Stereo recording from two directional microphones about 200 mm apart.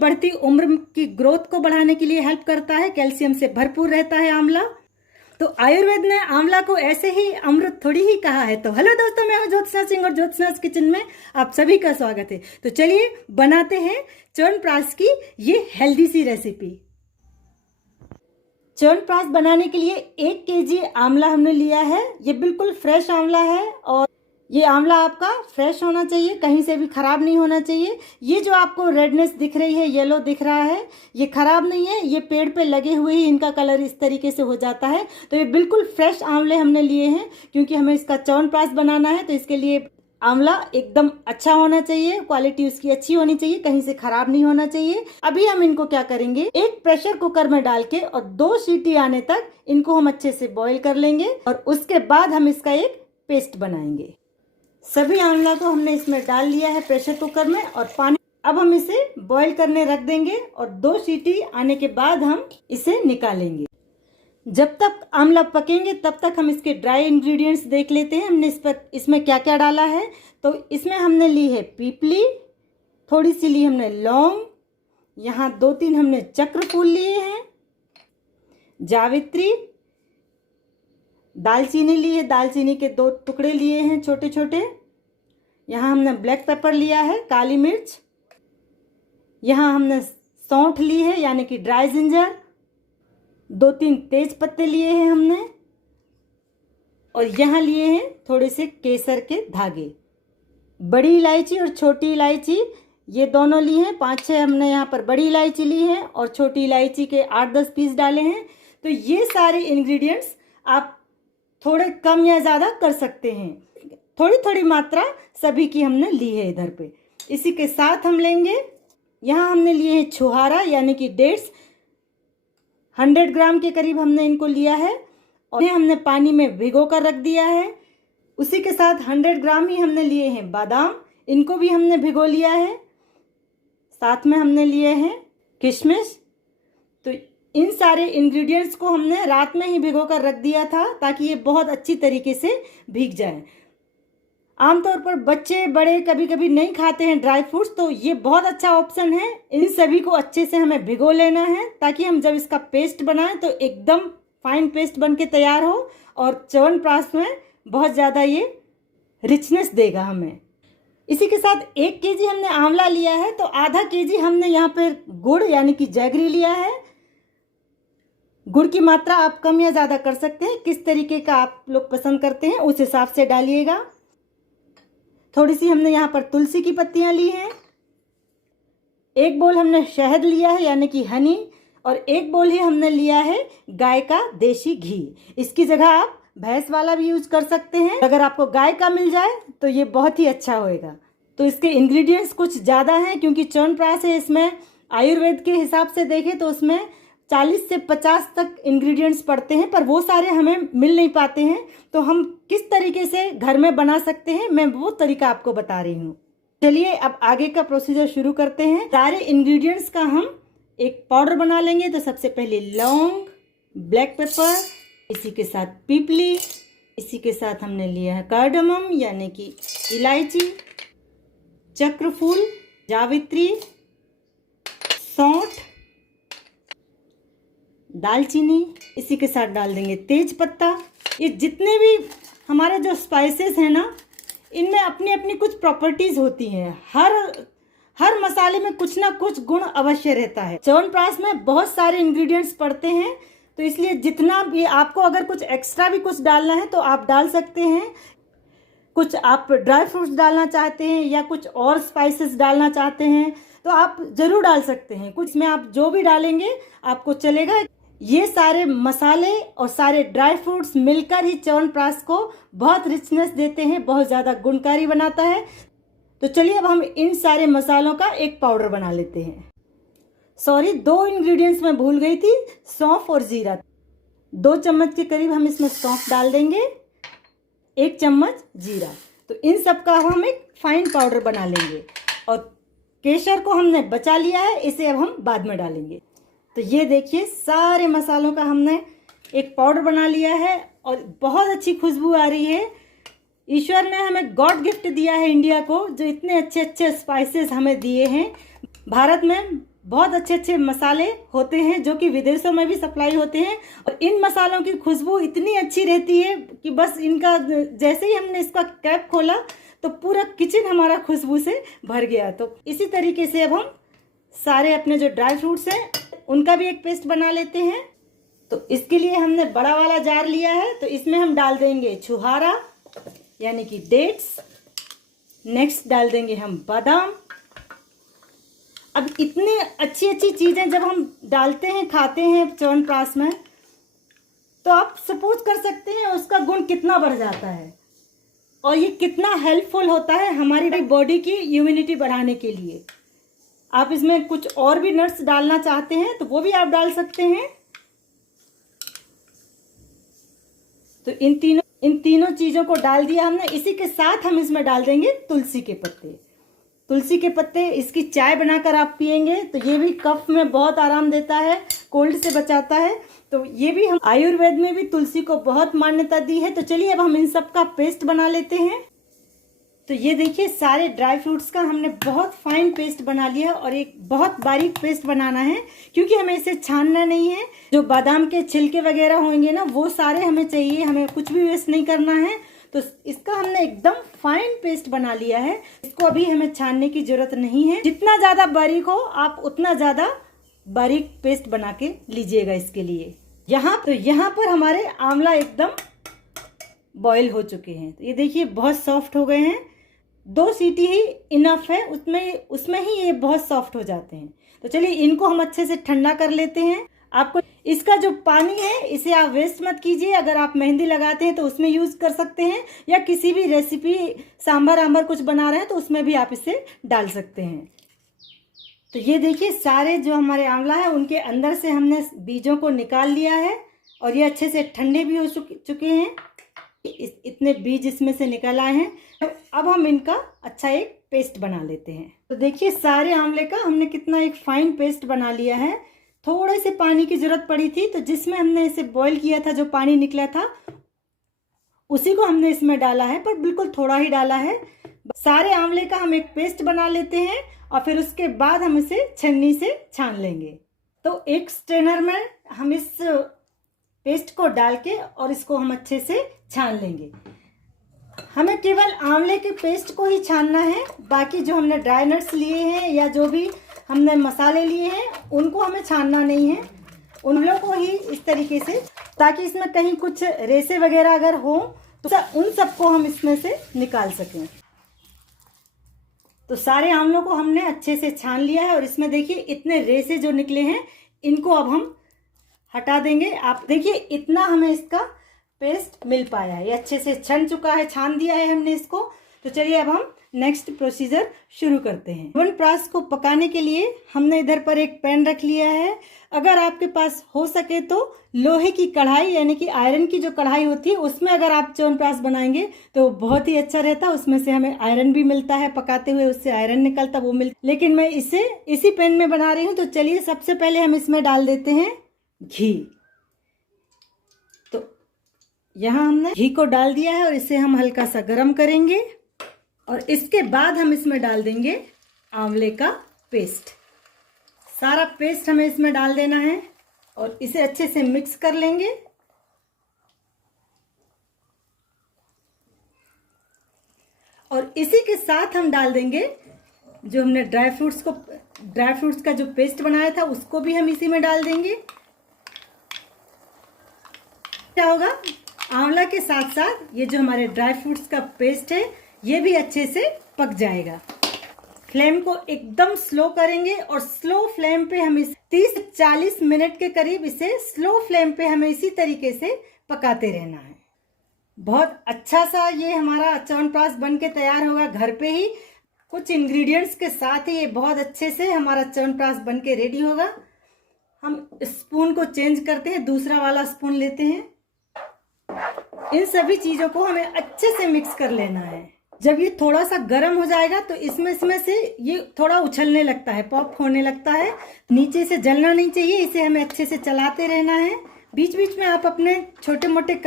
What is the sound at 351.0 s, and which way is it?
Speech, 35° left (ahead or behind).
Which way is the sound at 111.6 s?
35° left (ahead or behind).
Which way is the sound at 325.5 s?
35° left (ahead or behind).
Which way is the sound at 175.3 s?
30° left (ahead or behind).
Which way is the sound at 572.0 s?
50° left (ahead or behind).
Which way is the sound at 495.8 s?
35° left (ahead or behind).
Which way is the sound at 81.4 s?
30° left (ahead or behind).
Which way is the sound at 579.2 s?
35° left (ahead or behind).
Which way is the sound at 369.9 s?
35° left (ahead or behind).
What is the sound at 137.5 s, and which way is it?
A woman's voice, 35° left (ahead or behind).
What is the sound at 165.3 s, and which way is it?
Speech, 25° left (ahead or behind).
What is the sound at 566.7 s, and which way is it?
A woman's voice, 50° left (ahead or behind).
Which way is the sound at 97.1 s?
35° left (ahead or behind).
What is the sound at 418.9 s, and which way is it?
Speech, 35° left (ahead or behind).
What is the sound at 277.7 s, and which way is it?
Speech, 30° left (ahead or behind).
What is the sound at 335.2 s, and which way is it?
Speech, 35° left (ahead or behind).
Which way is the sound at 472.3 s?
25° left (ahead or behind).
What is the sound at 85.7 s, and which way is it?
Speech, 30° left (ahead or behind).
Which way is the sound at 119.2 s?
30° left (ahead or behind).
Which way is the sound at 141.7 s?
35° left (ahead or behind).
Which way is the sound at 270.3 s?
30° left (ahead or behind).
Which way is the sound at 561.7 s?
50° left (ahead or behind).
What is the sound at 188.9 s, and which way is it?
Speech, 25° left (ahead or behind).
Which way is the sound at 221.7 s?
30° left (ahead or behind).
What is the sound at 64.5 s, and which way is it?
Speech, 25° left (ahead or behind).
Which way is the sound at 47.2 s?
25° left (ahead or behind).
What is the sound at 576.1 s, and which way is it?
A woman's voice, 50° left (ahead or behind).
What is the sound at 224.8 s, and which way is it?
Cutlery, 30° left (ahead or behind).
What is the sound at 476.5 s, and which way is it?
A woman's voice, 35° left (ahead or behind).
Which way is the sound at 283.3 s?
30° left (ahead or behind).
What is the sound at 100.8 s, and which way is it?
Speech, 25° left (ahead or behind).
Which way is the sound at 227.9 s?
30° left (ahead or behind).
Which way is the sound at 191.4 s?
30° left (ahead or behind).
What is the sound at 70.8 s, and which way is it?
A woman's voice, 30° left (ahead or behind).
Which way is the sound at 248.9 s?
25° left (ahead or behind).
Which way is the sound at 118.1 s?
35° left (ahead or behind).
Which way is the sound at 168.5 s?
30° left (ahead or behind).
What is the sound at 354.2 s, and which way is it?
Speech, 35° left (ahead or behind).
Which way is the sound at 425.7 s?
35° left (ahead or behind).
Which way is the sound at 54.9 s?
30° left (ahead or behind).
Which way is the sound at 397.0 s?
35° left (ahead or behind).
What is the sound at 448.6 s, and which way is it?
Speech, 35° left (ahead or behind).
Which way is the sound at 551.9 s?
50° left (ahead or behind).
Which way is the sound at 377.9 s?
35° left (ahead or behind).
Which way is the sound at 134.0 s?
30° left (ahead or behind).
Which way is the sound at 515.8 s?
35° left (ahead or behind).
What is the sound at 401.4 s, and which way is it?
Speech, 35° left (ahead or behind).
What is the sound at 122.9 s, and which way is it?
A woman's voice, 30° left (ahead or behind).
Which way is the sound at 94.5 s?
30° left (ahead or behind).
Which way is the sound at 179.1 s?
30° left (ahead or behind).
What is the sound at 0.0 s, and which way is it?
A woman's voice, 45° left (ahead or behind).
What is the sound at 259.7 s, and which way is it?
Speech, 30° left (ahead or behind).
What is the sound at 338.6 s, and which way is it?
Speech, 35° left (ahead or behind).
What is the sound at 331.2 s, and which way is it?
Speech, 35° left (ahead or behind).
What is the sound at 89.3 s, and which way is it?
Speech, 30° left (ahead or behind).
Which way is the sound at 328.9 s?
35° left (ahead or behind).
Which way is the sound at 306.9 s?
35° left (ahead or behind).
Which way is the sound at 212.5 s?
30° left (ahead or behind).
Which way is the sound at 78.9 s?
35° left (ahead or behind).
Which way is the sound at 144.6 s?
30° left (ahead or behind).